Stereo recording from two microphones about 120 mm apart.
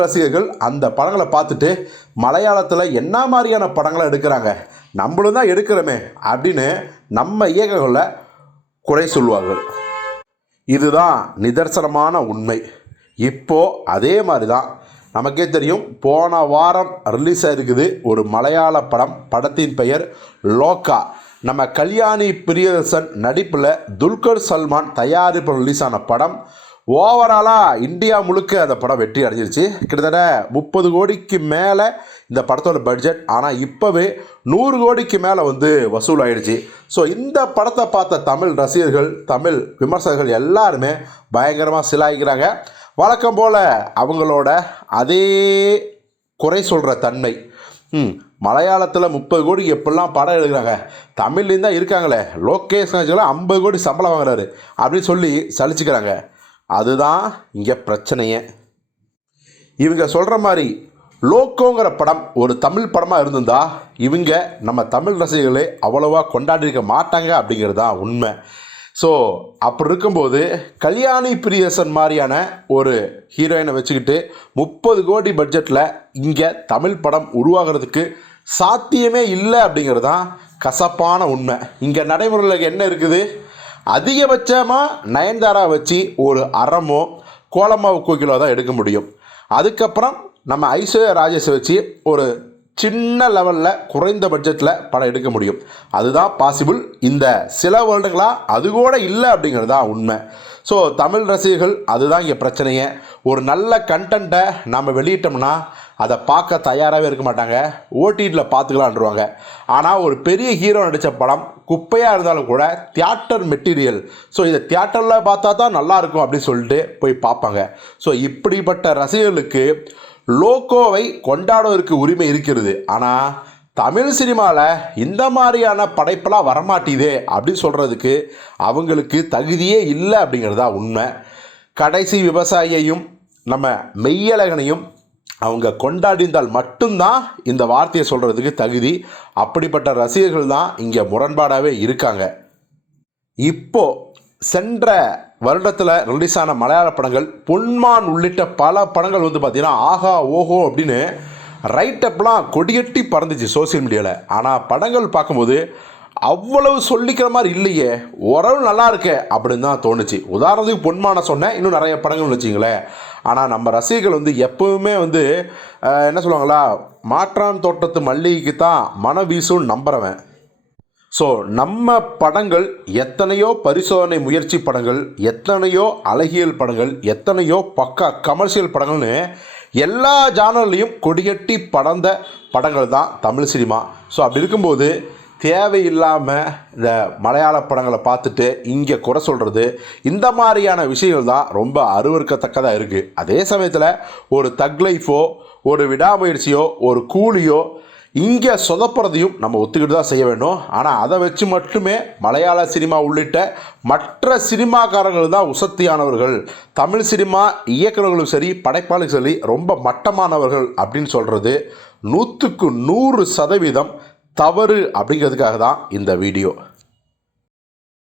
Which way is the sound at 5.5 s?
40° right (ahead or behind).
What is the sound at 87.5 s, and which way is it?
A man's voice, 55° right (ahead or behind).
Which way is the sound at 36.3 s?
30° right (ahead or behind).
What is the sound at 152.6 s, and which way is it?
A man's voice, 50° right (ahead or behind).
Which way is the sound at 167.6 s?
45° right (ahead or behind).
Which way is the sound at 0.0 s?
35° right (ahead or behind).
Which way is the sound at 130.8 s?
50° right (ahead or behind).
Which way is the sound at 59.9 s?
35° right (ahead or behind).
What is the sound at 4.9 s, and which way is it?
Speech, 15° right (ahead or behind).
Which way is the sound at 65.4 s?
40° right (ahead or behind).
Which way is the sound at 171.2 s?
45° right (ahead or behind).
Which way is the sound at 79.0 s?
50° right (ahead or behind).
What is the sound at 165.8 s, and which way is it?
Speech, 35° right (ahead or behind).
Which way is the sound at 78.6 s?
35° right (ahead or behind).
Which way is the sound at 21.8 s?
40° right (ahead or behind).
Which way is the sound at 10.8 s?
35° right (ahead or behind).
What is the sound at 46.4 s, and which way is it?
Speech, 45° right (ahead or behind).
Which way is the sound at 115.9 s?
45° right (ahead or behind).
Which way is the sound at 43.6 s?
35° right (ahead or behind).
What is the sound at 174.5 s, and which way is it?
Speech, 45° right (ahead or behind).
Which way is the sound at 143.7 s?
40° right (ahead or behind).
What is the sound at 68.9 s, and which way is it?
Speech, 45° right (ahead or behind).